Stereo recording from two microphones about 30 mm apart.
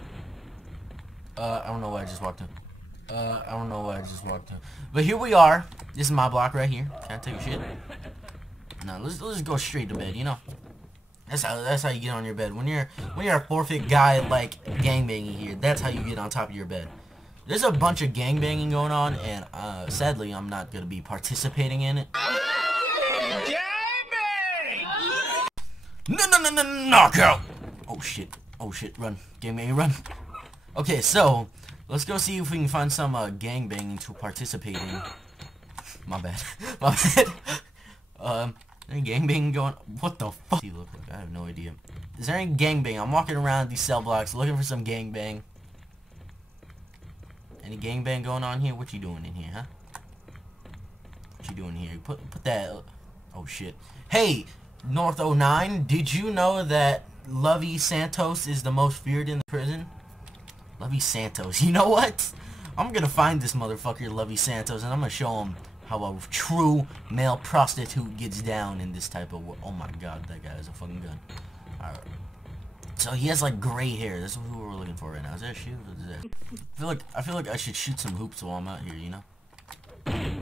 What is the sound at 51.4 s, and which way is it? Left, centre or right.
A man's voice, centre.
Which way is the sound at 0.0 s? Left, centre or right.
Centre.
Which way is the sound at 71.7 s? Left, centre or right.
Centre.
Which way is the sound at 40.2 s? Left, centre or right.
Centre.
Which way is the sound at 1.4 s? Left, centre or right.
Centre.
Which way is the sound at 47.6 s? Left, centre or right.
Centre.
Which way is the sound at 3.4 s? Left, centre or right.
Centre.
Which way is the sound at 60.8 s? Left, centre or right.
Centre.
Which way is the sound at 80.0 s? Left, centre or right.
Centre.